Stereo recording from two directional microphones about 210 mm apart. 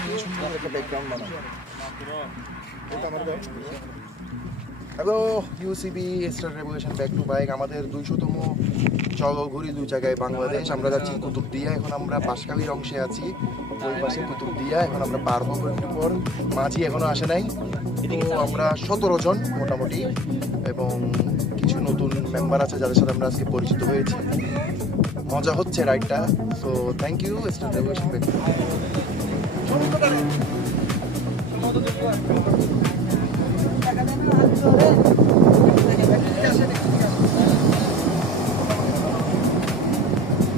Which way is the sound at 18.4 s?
Centre (ahead or behind).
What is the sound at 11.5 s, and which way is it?
Speech, centre (ahead or behind).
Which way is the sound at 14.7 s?
Centre (ahead or behind).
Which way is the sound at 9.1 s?
Centre (ahead or behind).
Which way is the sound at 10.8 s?
20° left (ahead or behind).